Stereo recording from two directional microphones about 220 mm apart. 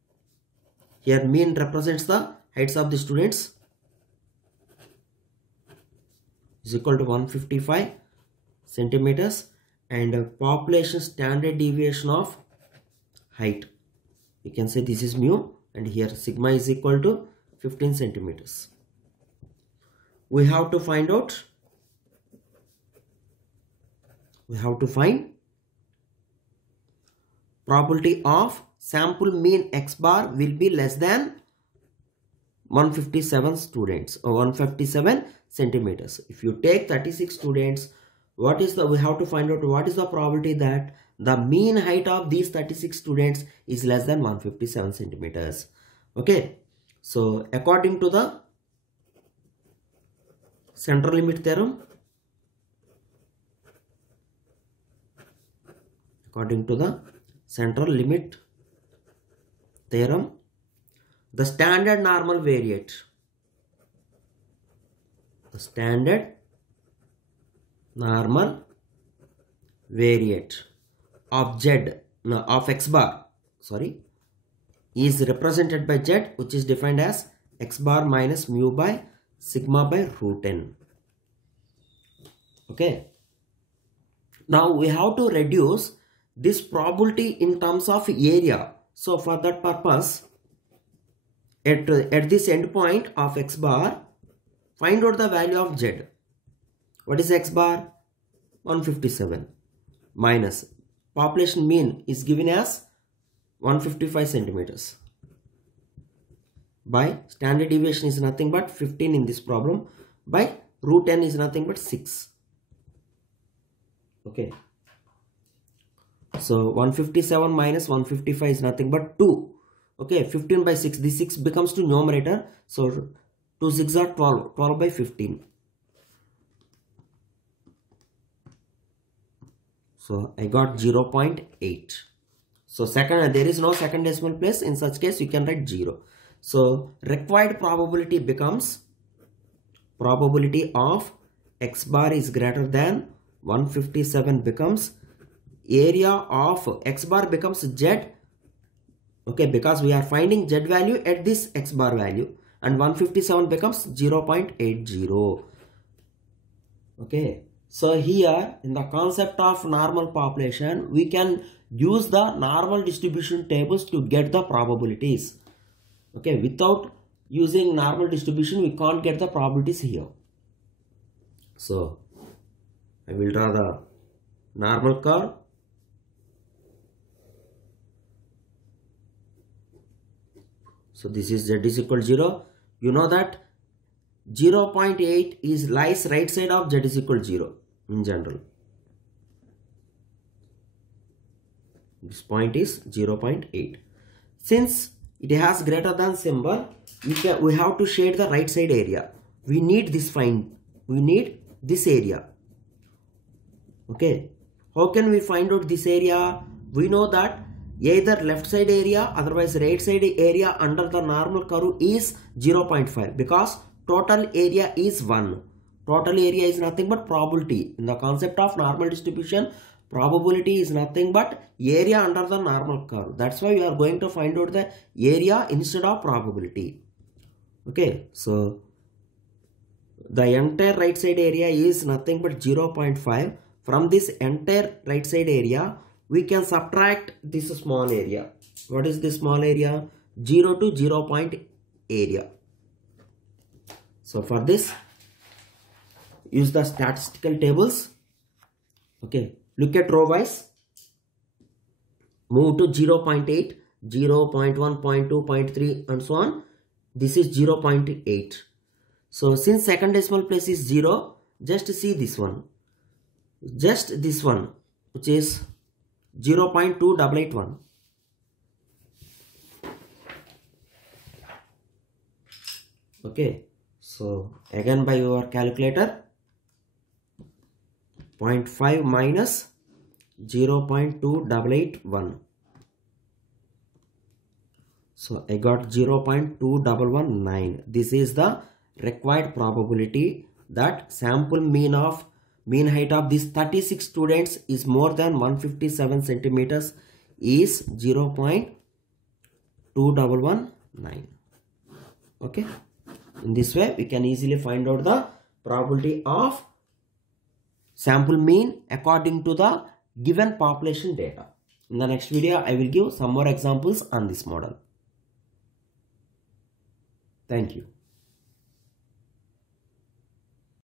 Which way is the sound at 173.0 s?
45° right (ahead or behind).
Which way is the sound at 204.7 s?
45° right (ahead or behind).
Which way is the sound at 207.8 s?
50° right (ahead or behind).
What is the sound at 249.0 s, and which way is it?
Speech, 40° right (ahead or behind).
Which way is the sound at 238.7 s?
40° right (ahead or behind).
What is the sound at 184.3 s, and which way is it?
Speech, 45° right (ahead or behind).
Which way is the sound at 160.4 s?
30° right (ahead or behind).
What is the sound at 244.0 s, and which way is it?
Speech, 45° right (ahead or behind).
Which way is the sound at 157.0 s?
30° right (ahead or behind).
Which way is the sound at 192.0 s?
50° right (ahead or behind).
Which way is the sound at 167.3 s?
35° right (ahead or behind).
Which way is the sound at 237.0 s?
35° right (ahead or behind).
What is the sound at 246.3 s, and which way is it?
Speech, 40° right (ahead or behind).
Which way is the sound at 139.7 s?
50° right (ahead or behind).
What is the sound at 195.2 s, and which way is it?
Speech, 45° right (ahead or behind).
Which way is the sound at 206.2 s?
50° right (ahead or behind).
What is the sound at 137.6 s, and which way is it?
Speech, 45° right (ahead or behind).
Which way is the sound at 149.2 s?
45° right (ahead or behind).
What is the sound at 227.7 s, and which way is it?
Speech, 45° right (ahead or behind).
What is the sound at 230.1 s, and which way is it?
Speech, 50° right (ahead or behind).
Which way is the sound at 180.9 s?
50° right (ahead or behind).